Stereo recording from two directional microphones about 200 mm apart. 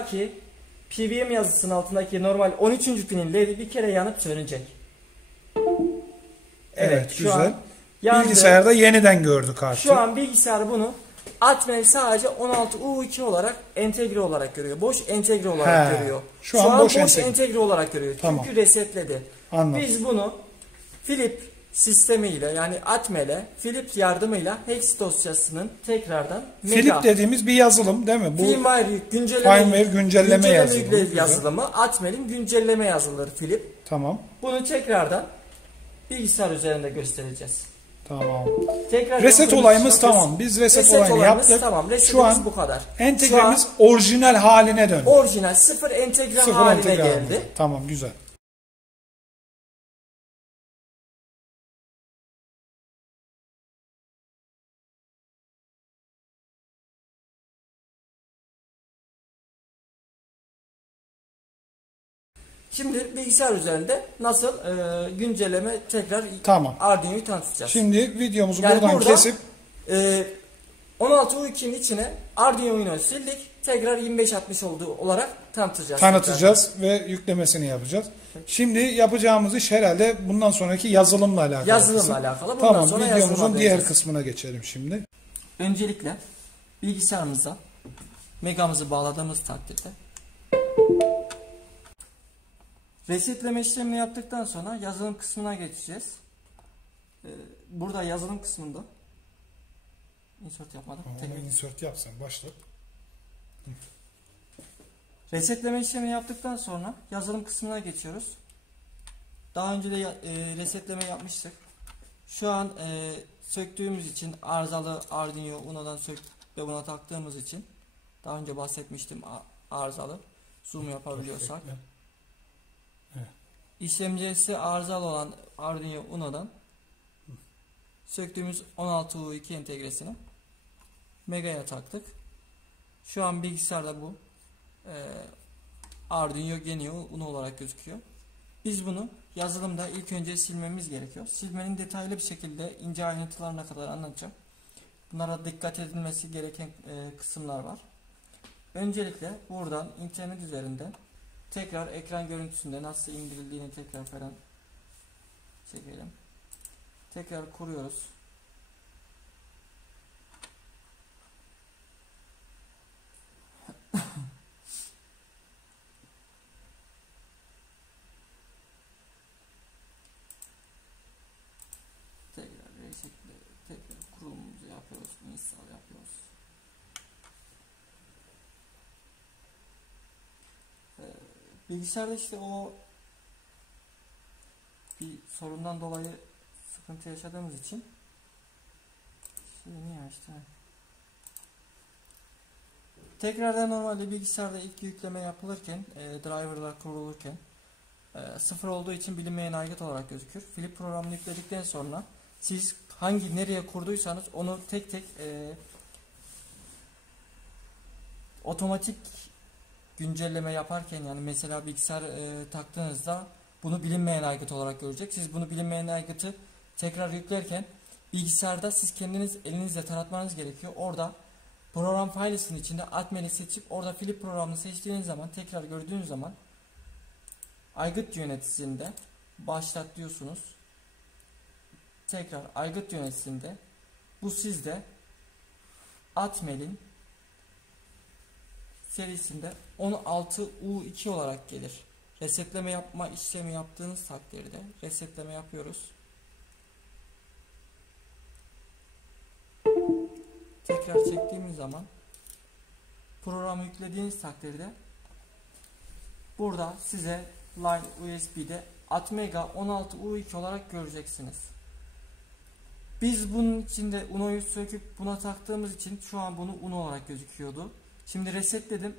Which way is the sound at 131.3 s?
25° left (ahead or behind).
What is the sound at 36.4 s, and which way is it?
Speech, 5° left (ahead or behind).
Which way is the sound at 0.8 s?
5° left (ahead or behind).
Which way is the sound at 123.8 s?
25° left (ahead or behind).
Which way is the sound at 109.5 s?
20° left (ahead or behind).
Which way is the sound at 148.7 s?
15° left (ahead or behind).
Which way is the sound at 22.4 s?
10° left (ahead or behind).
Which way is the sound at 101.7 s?
45° left (ahead or behind).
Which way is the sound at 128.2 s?
30° left (ahead or behind).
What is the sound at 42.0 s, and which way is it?
A woman's voice, centre (ahead or behind).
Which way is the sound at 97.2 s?
15° left (ahead or behind).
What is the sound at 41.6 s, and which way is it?
Speech, 15° left (ahead or behind).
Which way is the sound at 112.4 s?
25° left (ahead or behind).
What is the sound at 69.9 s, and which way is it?
A woman's voice, 15° left (ahead or behind).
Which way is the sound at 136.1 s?
25° left (ahead or behind).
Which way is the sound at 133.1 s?
25° left (ahead or behind).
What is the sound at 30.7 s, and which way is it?
Speech, 15° left (ahead or behind).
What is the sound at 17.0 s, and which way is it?
Speech, 15° left (ahead or behind).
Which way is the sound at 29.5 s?
Centre (ahead or behind).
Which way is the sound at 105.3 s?
15° left (ahead or behind).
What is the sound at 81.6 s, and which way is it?
A woman's voice, 15° left (ahead or behind).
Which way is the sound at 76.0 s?
Centre (ahead or behind).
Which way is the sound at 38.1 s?
Centre (ahead or behind).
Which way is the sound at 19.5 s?
Centre (ahead or behind).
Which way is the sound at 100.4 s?
20° left (ahead or behind).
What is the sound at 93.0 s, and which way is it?
Speech, 15° left (ahead or behind).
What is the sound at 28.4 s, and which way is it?
Speech, 15° left (ahead or behind).